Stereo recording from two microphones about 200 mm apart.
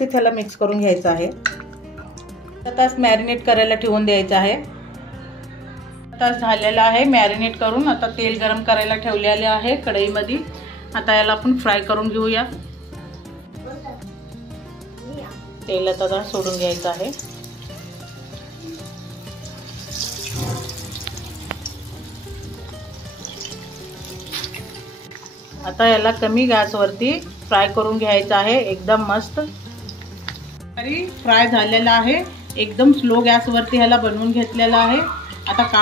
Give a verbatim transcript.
त्याला मिक्स करून घ्यायचं आहे। तास मॅरिनेट करायला ठेवून द्यायचं आहे। तास झालेला आहे मॅरिनेट करून। आता तेल गरम करायला ठेवलेले आहे कढईमध्ये। आता याला आपण फ्राय करून घेऊया। तेल आता सोडून घ्यायचं आहे। आता याला कमी गॅसवरती फ्राय करून घ्यायचं आहे एकदम मस्त। तरी फ्राय झालेला आहे एकदम स्लो गॅसवरती ह्याला बनवून घेतलेला आहे। आता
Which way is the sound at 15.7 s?
20° left (ahead or behind).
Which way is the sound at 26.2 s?
15° left (ahead or behind).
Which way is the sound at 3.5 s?
50° left (ahead or behind).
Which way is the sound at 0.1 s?
35° left (ahead or behind).